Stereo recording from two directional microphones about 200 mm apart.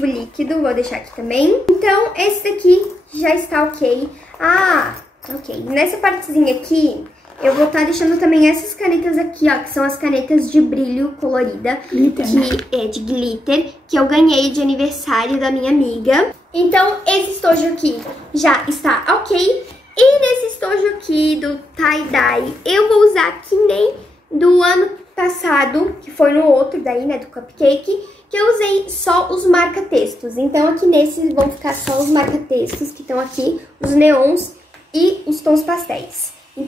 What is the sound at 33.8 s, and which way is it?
A woman's voice, 10° right (ahead or behind).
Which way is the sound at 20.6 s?
5° left (ahead or behind).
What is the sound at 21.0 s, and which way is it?
A child's voice, centre (ahead or behind).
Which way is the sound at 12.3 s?
Centre (ahead or behind).